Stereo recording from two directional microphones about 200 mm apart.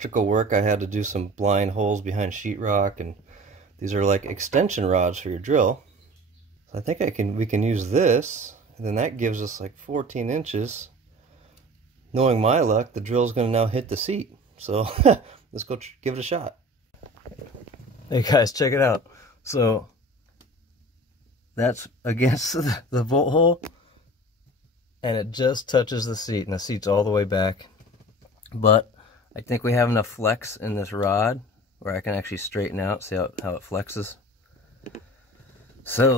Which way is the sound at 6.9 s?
35° right (ahead or behind).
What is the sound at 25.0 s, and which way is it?
Speech, 20° left (ahead or behind).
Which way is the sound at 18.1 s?
20° left (ahead or behind).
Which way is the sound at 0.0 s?
35° right (ahead or behind).